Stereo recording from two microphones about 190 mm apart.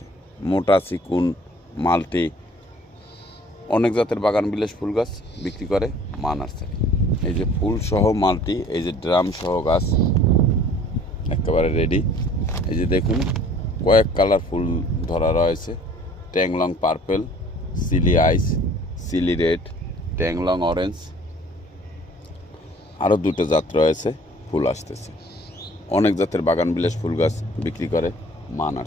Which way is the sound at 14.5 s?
30° left (ahead or behind).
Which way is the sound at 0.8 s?
10° left (ahead or behind).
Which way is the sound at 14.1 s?
45° left (ahead or behind).